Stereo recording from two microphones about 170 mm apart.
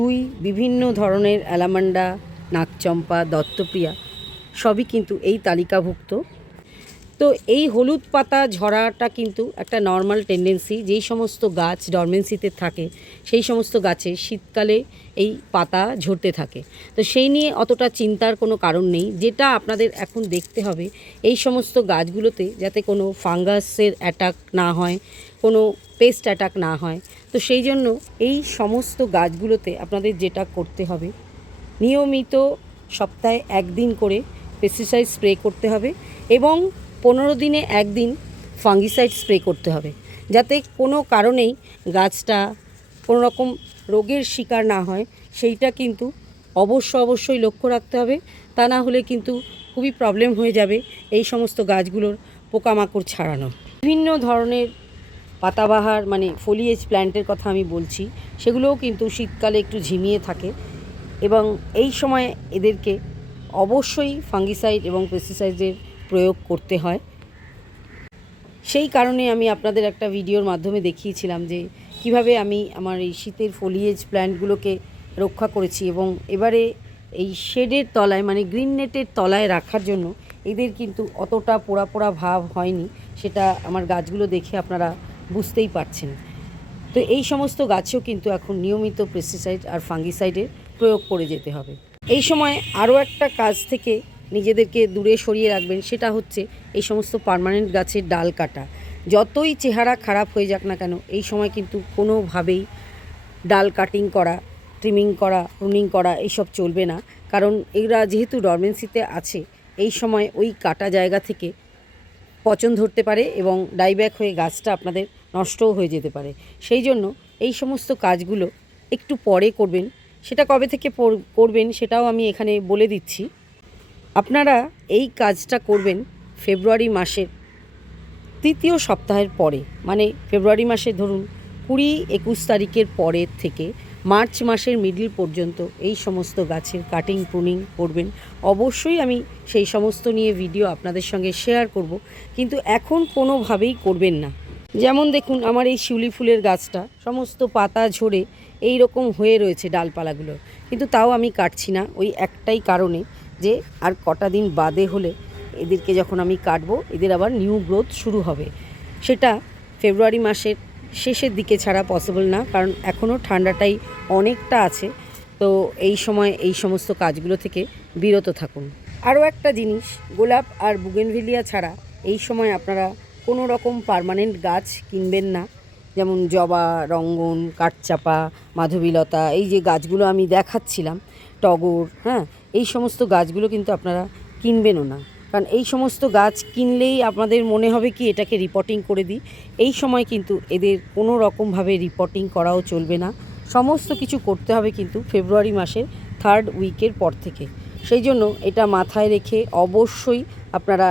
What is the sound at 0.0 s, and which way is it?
Speech, 15° left (ahead or behind).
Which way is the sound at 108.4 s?
10° left (ahead or behind).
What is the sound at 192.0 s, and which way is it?
Speech, 10° left (ahead or behind).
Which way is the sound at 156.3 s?
Centre (ahead or behind).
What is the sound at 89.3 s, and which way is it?
A woman's voice, centre (ahead or behind).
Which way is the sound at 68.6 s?
Centre (ahead or behind).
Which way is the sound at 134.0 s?
5° right (ahead or behind).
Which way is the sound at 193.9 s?
Centre (ahead or behind).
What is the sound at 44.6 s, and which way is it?
Speech, 15° right (ahead or behind).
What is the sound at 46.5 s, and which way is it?
Speech, 35° right (ahead or behind).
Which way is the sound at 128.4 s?
5° left (ahead or behind).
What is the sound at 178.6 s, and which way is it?
Speech, centre (ahead or behind).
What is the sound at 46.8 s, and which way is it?
Speech, 5° right (ahead or behind).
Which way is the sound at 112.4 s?
Centre (ahead or behind).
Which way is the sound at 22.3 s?
5° right (ahead or behind).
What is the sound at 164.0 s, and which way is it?
Speech, 15° left (ahead or behind).